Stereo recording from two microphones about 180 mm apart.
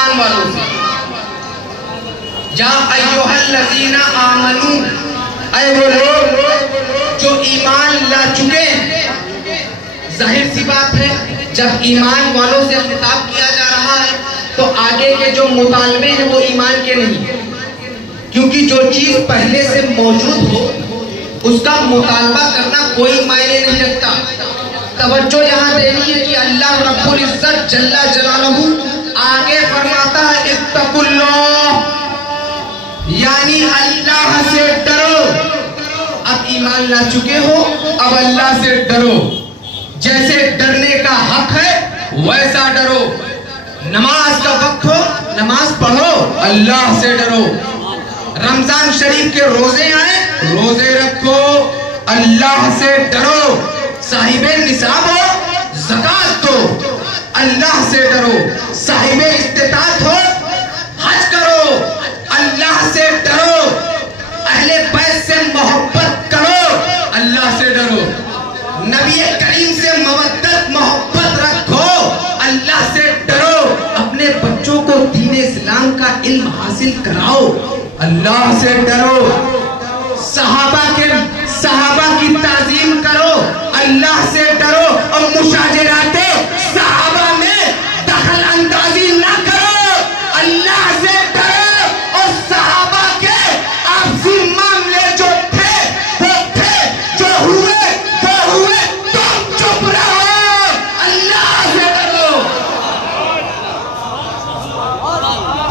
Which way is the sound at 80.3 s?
15° right (ahead or behind).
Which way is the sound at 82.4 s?
10° right (ahead or behind).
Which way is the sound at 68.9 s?
15° right (ahead or behind).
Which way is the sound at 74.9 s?
15° right (ahead or behind).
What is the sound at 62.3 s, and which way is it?
A man's voice, 10° right (ahead or behind).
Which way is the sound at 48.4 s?
5° right (ahead or behind).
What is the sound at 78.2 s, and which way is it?
A man's voice, 15° right (ahead or behind).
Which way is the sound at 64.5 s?
10° right (ahead or behind).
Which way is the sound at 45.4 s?
5° right (ahead or behind).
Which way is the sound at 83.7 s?
15° right (ahead or behind).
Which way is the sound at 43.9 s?
5° right (ahead or behind).